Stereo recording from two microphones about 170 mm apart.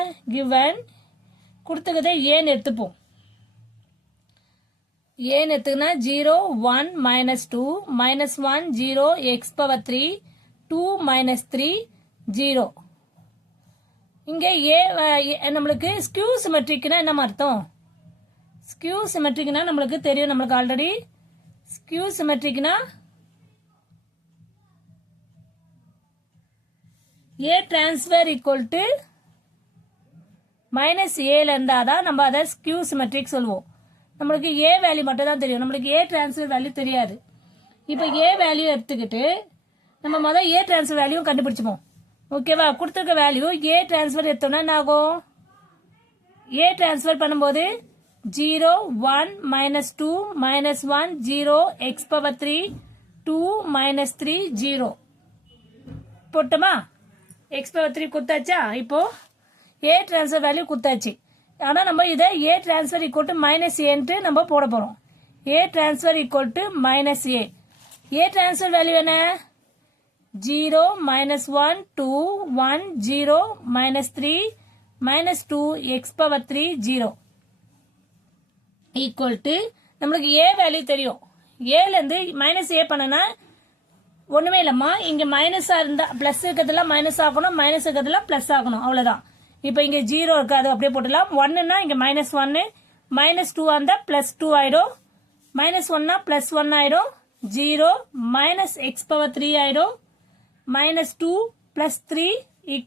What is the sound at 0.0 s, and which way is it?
Speech, 25° left (ahead or behind).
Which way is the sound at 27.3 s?
35° left (ahead or behind).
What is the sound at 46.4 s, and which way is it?
A woman's voice, 15° left (ahead or behind).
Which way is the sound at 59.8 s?
20° left (ahead or behind).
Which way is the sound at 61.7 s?
15° left (ahead or behind).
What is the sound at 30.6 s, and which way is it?
A woman's voice, 15° left (ahead or behind).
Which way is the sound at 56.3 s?
15° left (ahead or behind).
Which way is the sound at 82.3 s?
15° left (ahead or behind).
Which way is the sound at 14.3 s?
20° left (ahead or behind).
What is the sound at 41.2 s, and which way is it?
A woman's voice, 15° left (ahead or behind).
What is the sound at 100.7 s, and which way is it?
A woman's voice, 15° left (ahead or behind).